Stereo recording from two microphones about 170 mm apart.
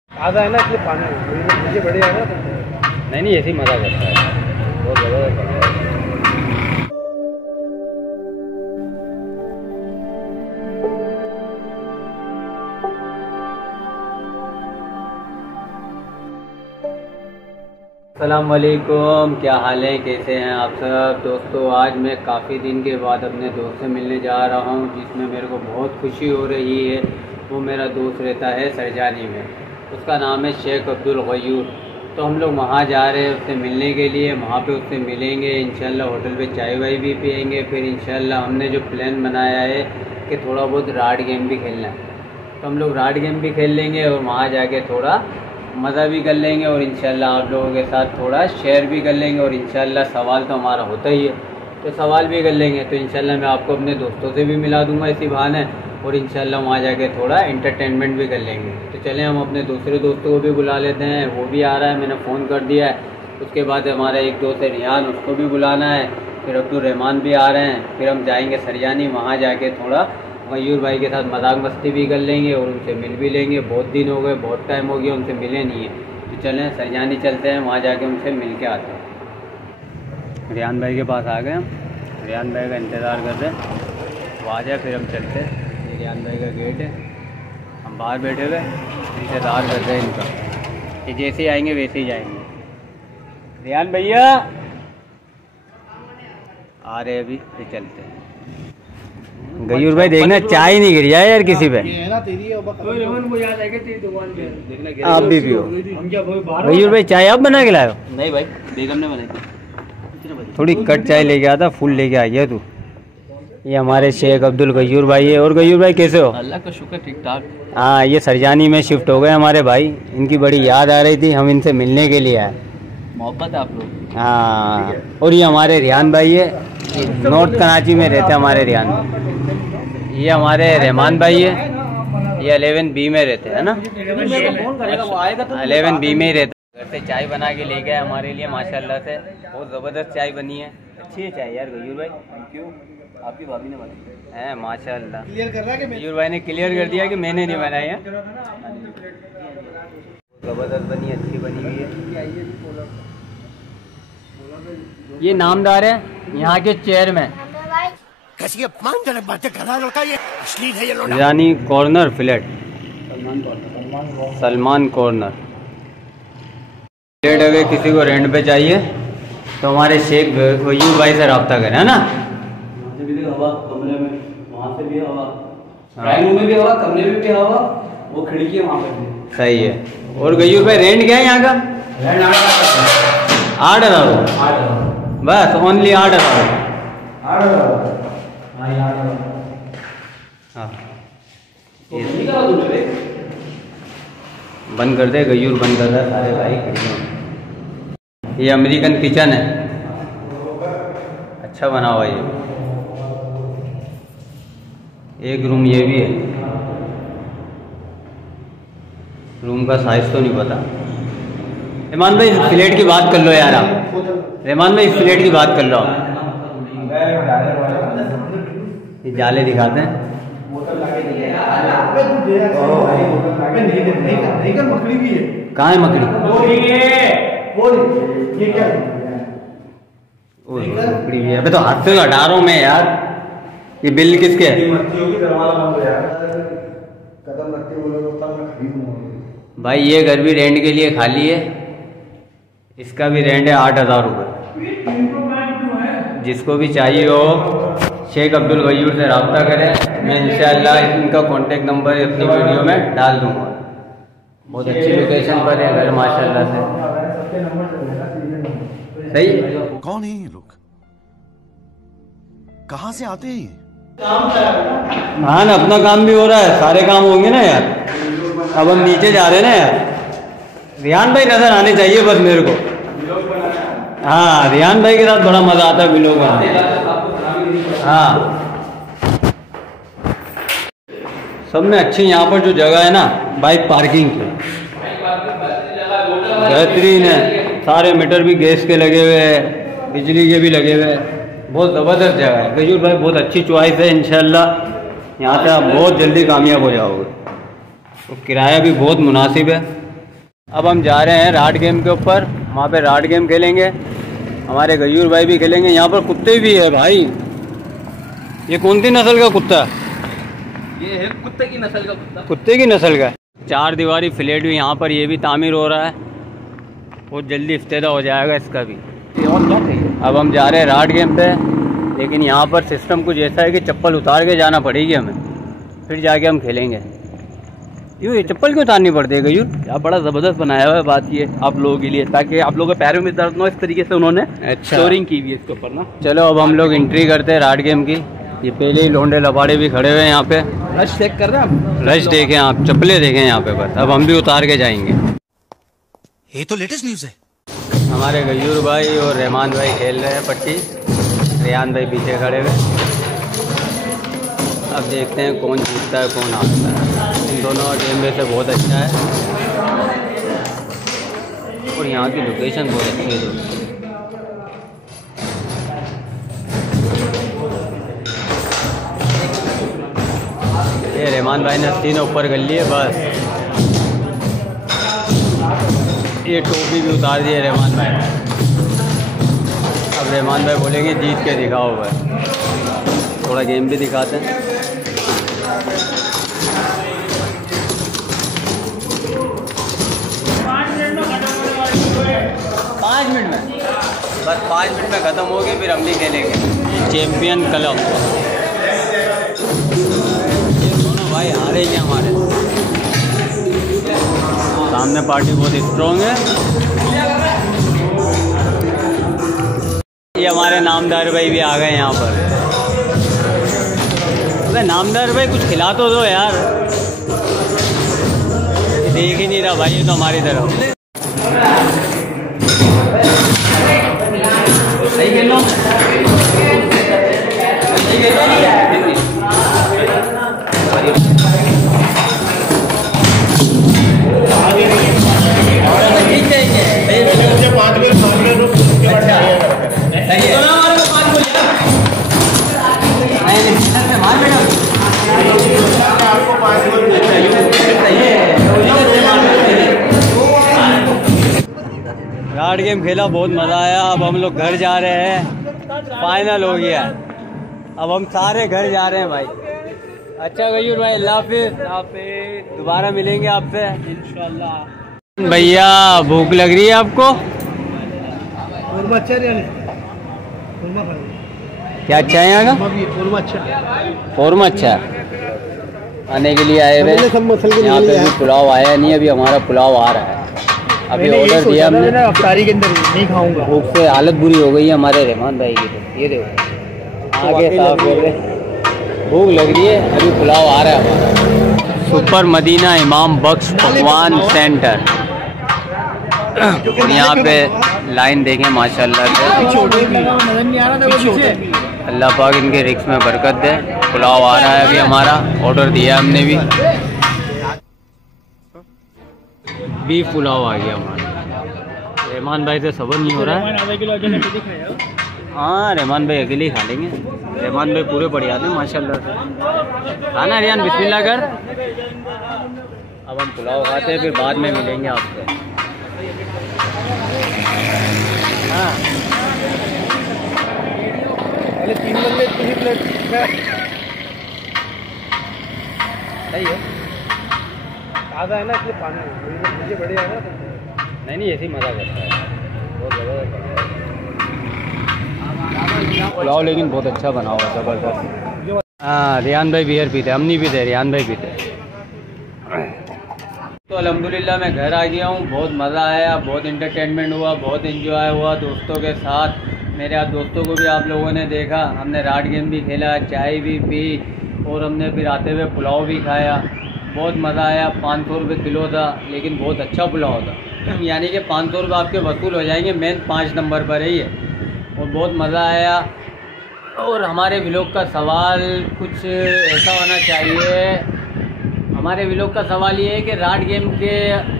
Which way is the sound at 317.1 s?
Centre (ahead or behind).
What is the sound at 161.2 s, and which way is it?
A man's voice, centre (ahead or behind).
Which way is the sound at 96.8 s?
Centre (ahead or behind).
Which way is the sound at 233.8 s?
20° right (ahead or behind).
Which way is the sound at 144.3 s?
5° left (ahead or behind).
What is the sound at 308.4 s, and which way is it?
Speech, centre (ahead or behind).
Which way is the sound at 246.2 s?
5° left (ahead or behind).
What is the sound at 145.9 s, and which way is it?
A man's voice, 5° left (ahead or behind).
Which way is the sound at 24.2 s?
Centre (ahead or behind).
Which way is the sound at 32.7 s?
Centre (ahead or behind).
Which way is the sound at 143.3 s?
20° right (ahead or behind).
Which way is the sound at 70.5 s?
Centre (ahead or behind).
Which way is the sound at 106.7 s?
10° right (ahead or behind).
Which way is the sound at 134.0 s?
70° right (ahead or behind).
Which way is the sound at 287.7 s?
Centre (ahead or behind).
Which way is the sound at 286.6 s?
10° right (ahead or behind).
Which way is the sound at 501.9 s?
5° right (ahead or behind).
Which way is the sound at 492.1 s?
10° right (ahead or behind).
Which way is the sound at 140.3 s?
5° left (ahead or behind).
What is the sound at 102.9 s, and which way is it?
A man's voice, 60° right (ahead or behind).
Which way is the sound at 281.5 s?
Centre (ahead or behind).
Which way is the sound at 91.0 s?
Centre (ahead or behind).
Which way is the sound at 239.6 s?
Centre (ahead or behind).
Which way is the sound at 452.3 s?
Centre (ahead or behind).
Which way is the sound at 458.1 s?
15° left (ahead or behind).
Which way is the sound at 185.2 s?
Centre (ahead or behind).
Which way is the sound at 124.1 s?
25° right (ahead or behind).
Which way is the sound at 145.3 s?
45° right (ahead or behind).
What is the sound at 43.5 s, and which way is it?
A man's voice, centre (ahead or behind).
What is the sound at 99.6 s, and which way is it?
A man's voice, 10° right (ahead or behind).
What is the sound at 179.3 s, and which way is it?
Speech, 5° right (ahead or behind).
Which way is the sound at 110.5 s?
5° right (ahead or behind).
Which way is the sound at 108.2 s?
20° left (ahead or behind).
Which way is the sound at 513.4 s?
35° left (ahead or behind).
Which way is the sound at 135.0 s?
5° right (ahead or behind).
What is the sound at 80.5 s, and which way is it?
A man's voice, centre (ahead or behind).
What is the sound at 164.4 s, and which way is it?
Speech, 5° right (ahead or behind).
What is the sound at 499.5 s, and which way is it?
Speech, 40° right (ahead or behind).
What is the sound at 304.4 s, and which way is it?
Speech, 15° left (ahead or behind).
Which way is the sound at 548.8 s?
10° right (ahead or behind).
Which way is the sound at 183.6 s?
Centre (ahead or behind).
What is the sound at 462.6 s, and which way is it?
Speech, 15° left (ahead or behind).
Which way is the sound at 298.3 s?
5° right (ahead or behind).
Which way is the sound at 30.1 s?
Centre (ahead or behind).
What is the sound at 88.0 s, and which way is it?
A man's voice, 5° left (ahead or behind).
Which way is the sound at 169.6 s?
15° right (ahead or behind).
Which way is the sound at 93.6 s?
15° right (ahead or behind).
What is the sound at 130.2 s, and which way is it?
Speech, centre (ahead or behind).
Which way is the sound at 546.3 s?
5° right (ahead or behind).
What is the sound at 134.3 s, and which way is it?
Speech, 50° right (ahead or behind).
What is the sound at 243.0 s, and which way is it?
A man's voice, centre (ahead or behind).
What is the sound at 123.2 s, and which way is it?
Speech, 5° right (ahead or behind).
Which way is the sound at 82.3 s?
10° right (ahead or behind).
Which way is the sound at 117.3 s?
10° right (ahead or behind).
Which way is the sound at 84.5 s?
Centre (ahead or behind).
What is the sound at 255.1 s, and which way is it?
A man's voice, 10° right (ahead or behind).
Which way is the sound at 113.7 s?
10° right (ahead or behind).